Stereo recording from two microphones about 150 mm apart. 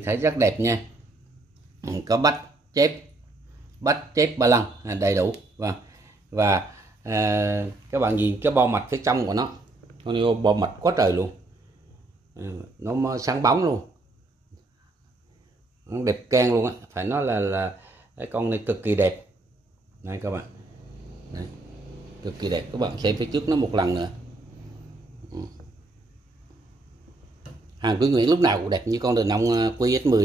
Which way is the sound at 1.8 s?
20° right (ahead or behind).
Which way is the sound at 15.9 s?
20° right (ahead or behind).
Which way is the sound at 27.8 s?
25° right (ahead or behind).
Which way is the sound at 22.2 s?
30° right (ahead or behind).